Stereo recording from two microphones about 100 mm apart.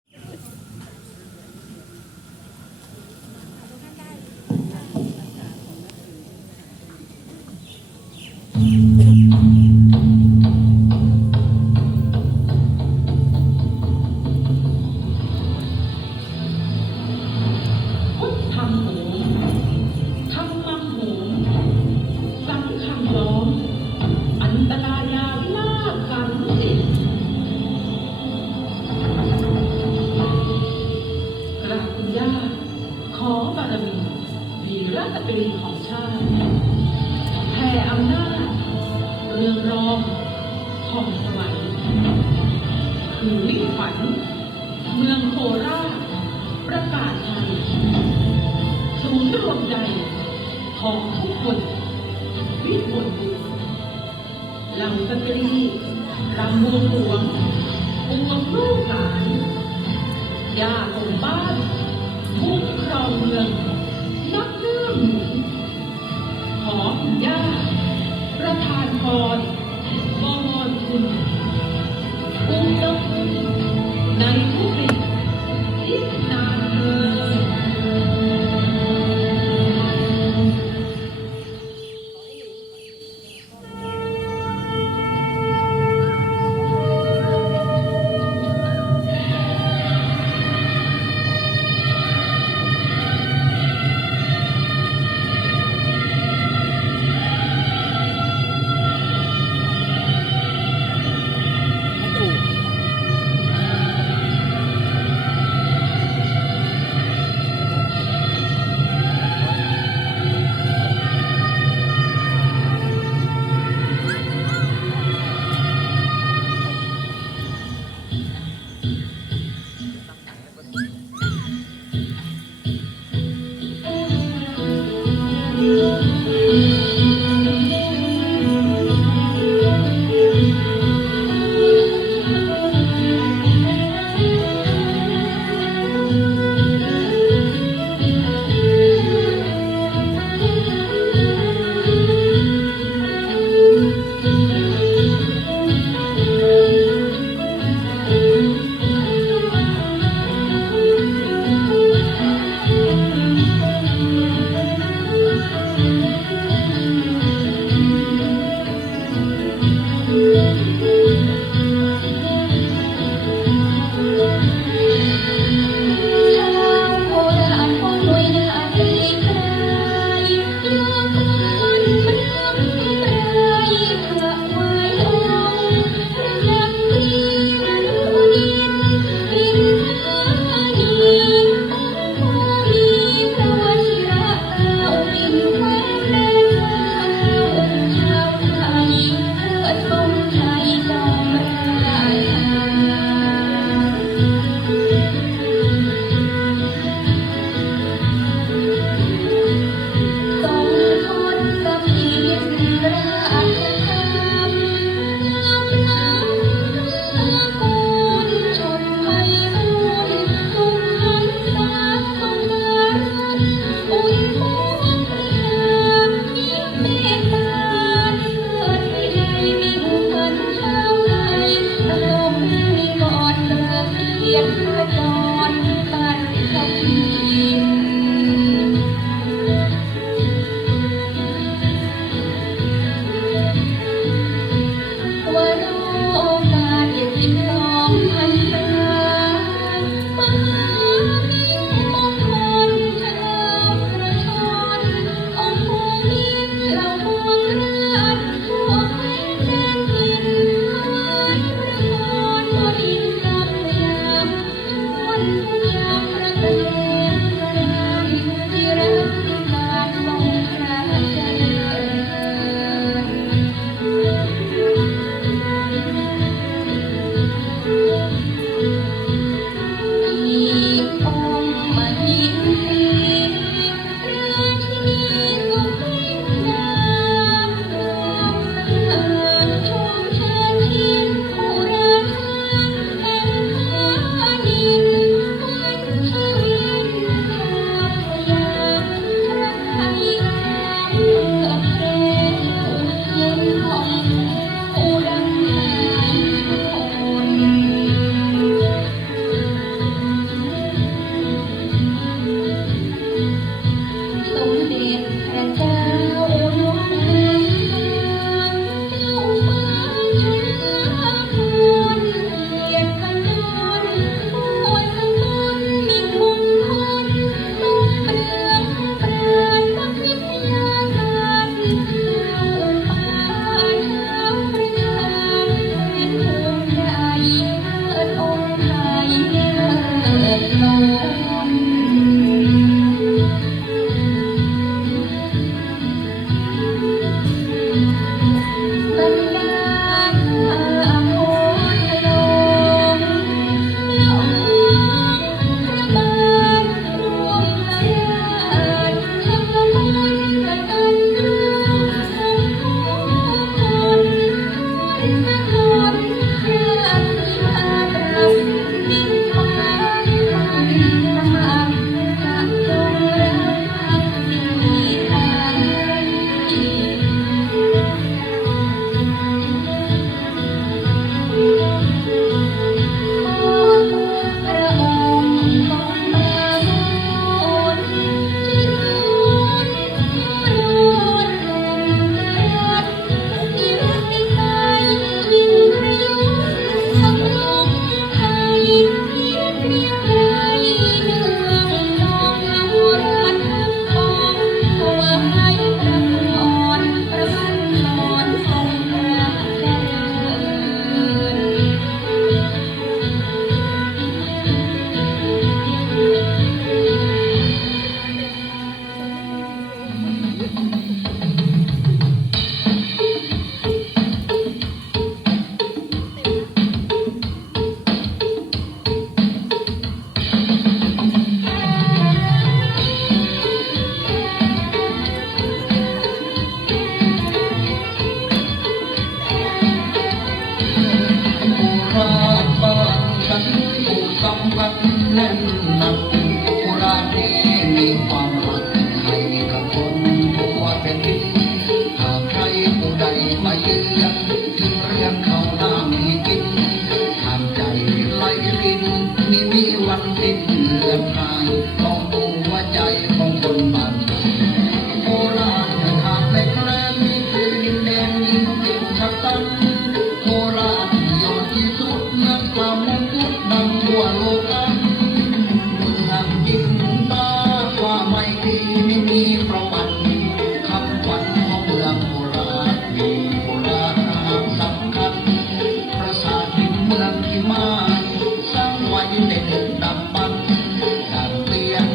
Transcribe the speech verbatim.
ของชาติแผ่อำนาจเรืองรองของสมัยคือมิ่งฝันเมืองโคราชประกาศชัยศูนย์รวมใจของทุกคนวิมลบุตรเหล่าสตรีรำวงหลวงปวงลูกหลานย่าของบ้านผู้ครองเมืองนับเนื่องหอมย่าประธานพรบวรคุณอุดมในทุกสิ่งที่นานเธอ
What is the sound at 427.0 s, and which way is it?
Music, 30° left (ahead or behind).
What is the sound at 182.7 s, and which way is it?
Music, 40° left (ahead or behind).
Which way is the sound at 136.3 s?
50° left (ahead or behind).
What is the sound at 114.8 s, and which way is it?
Music, 45° left (ahead or behind).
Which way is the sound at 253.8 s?
30° left (ahead or behind).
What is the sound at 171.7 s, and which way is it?
Music, 45° left (ahead or behind).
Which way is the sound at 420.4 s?
30° left (ahead or behind).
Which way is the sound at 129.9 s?
55° left (ahead or behind).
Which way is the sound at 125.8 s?
50° left (ahead or behind).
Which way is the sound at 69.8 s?
50° left (ahead or behind).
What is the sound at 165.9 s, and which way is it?
Music, 40° left (ahead or behind).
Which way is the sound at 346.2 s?
30° left (ahead or behind).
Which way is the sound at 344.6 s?
30° left (ahead or behind).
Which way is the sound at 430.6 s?
30° left (ahead or behind).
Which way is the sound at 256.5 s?
35° left (ahead or behind).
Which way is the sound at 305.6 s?
30° left (ahead or behind).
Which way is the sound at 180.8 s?
45° left (ahead or behind).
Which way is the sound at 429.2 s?
30° left (ahead or behind).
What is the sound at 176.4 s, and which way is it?
Music, 45° left (ahead or behind).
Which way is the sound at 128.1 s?
50° left (ahead or behind).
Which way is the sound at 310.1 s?
30° left (ahead or behind).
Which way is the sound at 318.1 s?
30° left (ahead or behind).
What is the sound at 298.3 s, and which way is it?
Music, 30° left (ahead or behind).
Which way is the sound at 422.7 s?
30° left (ahead or behind).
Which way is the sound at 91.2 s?
40° left (ahead or behind).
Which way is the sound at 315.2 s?
35° left (ahead or behind).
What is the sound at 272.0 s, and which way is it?
Music, 35° left (ahead or behind).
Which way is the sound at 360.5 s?
35° left (ahead or behind).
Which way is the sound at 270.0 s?
30° left (ahead or behind).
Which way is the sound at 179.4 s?
40° left (ahead or behind).